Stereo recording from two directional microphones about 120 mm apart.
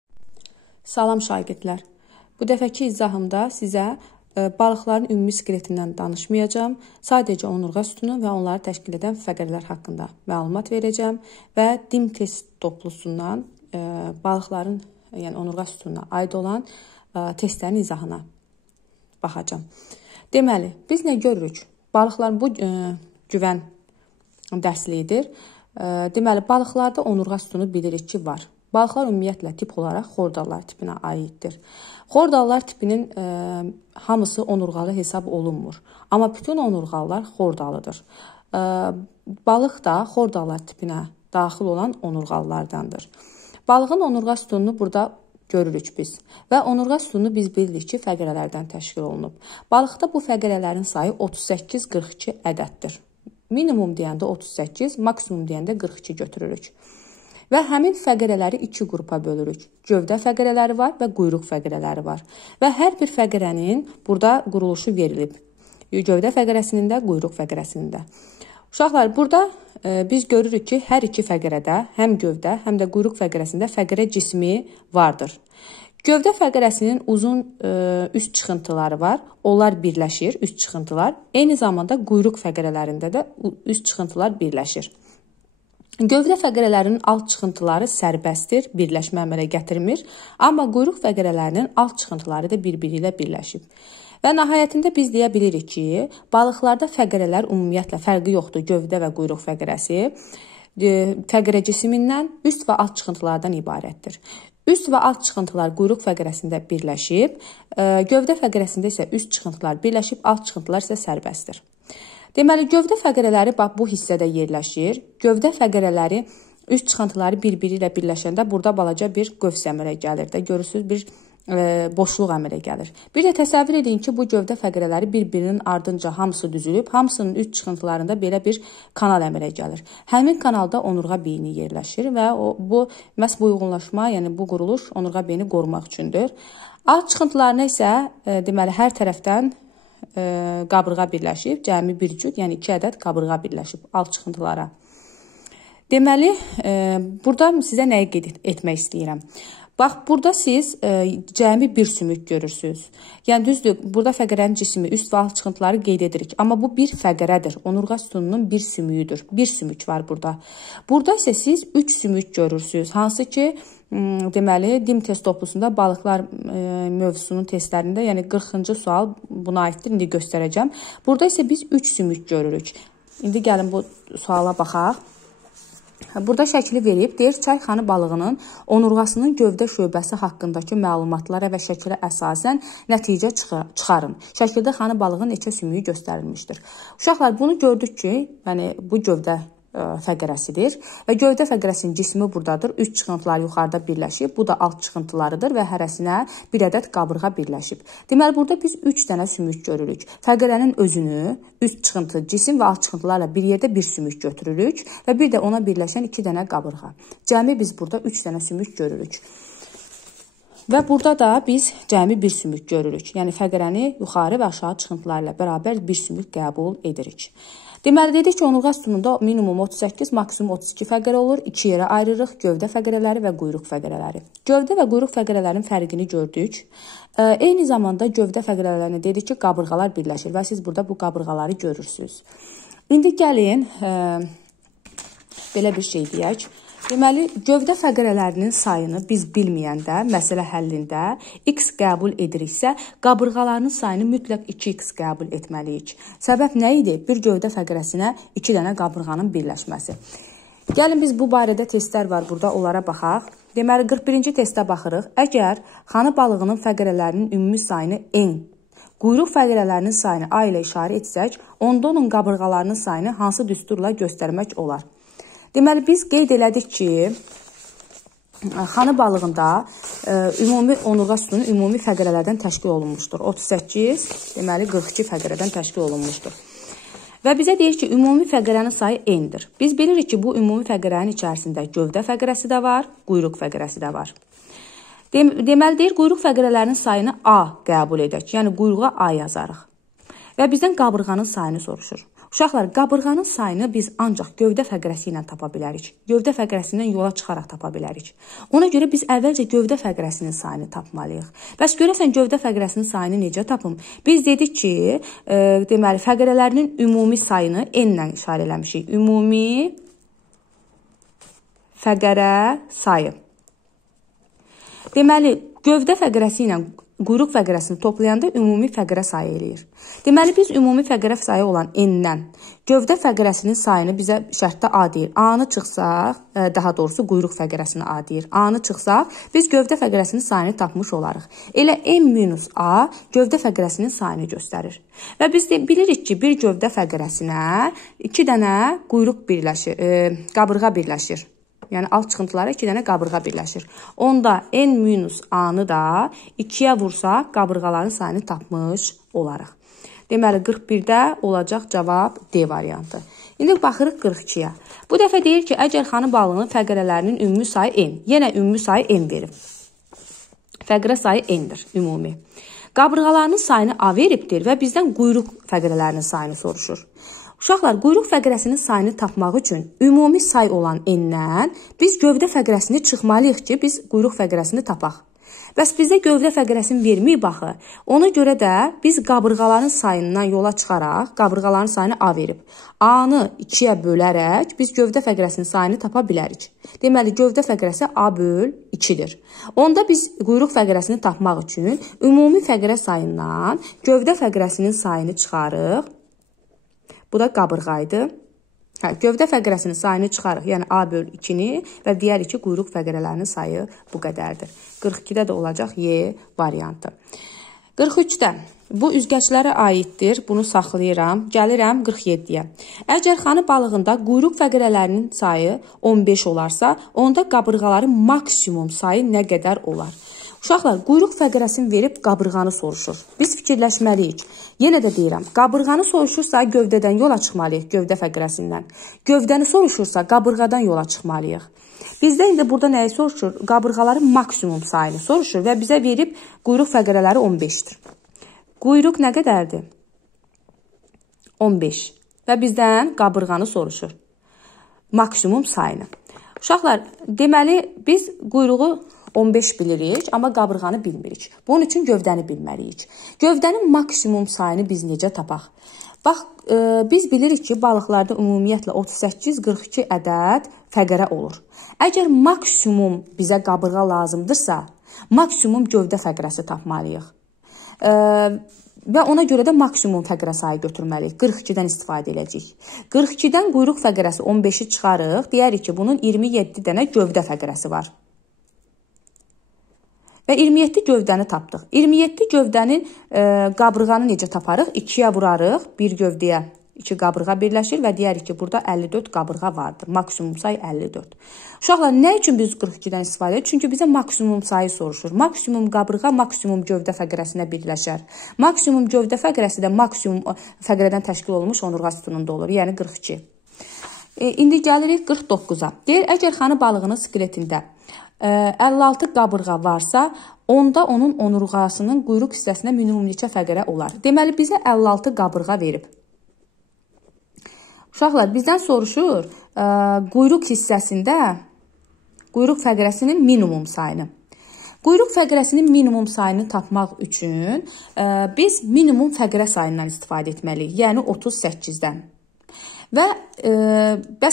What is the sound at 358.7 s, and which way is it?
A woman's voice, 15° left (ahead or behind).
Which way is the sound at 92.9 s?
50° left (ahead or behind).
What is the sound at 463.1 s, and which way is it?
Speech, 30° left (ahead or behind).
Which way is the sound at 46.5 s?
35° left (ahead or behind).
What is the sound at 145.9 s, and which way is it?
A woman's voice, 50° left (ahead or behind).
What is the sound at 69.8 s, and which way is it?
A woman's voice, 50° left (ahead or behind).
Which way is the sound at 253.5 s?
20° left (ahead or behind).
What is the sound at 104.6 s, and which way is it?
A woman's voice, 40° left (ahead or behind).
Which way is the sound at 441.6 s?
15° left (ahead or behind).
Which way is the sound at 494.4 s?
25° left (ahead or behind).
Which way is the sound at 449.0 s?
20° left (ahead or behind).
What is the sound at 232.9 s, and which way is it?
A woman's voice, 35° left (ahead or behind).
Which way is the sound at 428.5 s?
20° left (ahead or behind).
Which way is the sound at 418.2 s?
40° left (ahead or behind).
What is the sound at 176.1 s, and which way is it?
A woman's voice, 20° left (ahead or behind).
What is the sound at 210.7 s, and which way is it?
A woman's voice, 40° left (ahead or behind).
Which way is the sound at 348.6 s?
20° left (ahead or behind).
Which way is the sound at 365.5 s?
20° left (ahead or behind).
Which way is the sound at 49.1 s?
20° left (ahead or behind).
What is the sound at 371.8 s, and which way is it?
A woman's voice, 15° left (ahead or behind).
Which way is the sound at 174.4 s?
30° left (ahead or behind).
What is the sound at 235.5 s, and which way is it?
A woman's voice, 40° left (ahead or behind).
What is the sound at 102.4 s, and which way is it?
A woman's voice, 30° left (ahead or behind).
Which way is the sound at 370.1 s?
25° left (ahead or behind).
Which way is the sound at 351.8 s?
30° left (ahead or behind).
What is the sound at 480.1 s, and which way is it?
A woman's voice, 20° left (ahead or behind).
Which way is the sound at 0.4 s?
50° left (ahead or behind).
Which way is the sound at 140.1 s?
45° left (ahead or behind).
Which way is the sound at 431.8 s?
20° left (ahead or behind).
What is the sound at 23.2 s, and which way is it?
A woman's voice, 45° left (ahead or behind).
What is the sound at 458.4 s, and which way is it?
Speech, 30° left (ahead or behind).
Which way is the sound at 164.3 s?
45° left (ahead or behind).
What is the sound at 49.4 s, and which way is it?
A woman's voice, 40° left (ahead or behind).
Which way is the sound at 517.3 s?
30° left (ahead or behind).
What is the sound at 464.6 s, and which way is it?
A woman's voice, 20° left (ahead or behind).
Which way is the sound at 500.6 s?
25° left (ahead or behind).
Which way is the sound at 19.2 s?
55° left (ahead or behind).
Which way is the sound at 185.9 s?
30° left (ahead or behind).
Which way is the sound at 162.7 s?
45° left (ahead or behind).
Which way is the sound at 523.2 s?
15° left (ahead or behind).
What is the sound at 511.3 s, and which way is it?
Speech, 35° left (ahead or behind).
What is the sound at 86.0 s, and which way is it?
A woman's voice, 40° left (ahead or behind).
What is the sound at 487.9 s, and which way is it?
A woman's voice, 20° left (ahead or behind).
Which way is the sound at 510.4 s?
20° left (ahead or behind).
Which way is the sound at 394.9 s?
20° left (ahead or behind).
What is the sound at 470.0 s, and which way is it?
A woman's voice, 30° left (ahead or behind).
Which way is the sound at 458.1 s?
10° left (ahead or behind).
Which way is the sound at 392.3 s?
30° left (ahead or behind).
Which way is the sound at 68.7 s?
45° left (ahead or behind).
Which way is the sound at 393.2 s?
20° left (ahead or behind).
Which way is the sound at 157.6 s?
35° left (ahead or behind).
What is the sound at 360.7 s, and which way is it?
A woman's voice, 10° left (ahead or behind).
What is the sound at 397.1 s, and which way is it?
A woman's voice, 25° left (ahead or behind).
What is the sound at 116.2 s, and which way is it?
A woman's voice, 40° left (ahead or behind).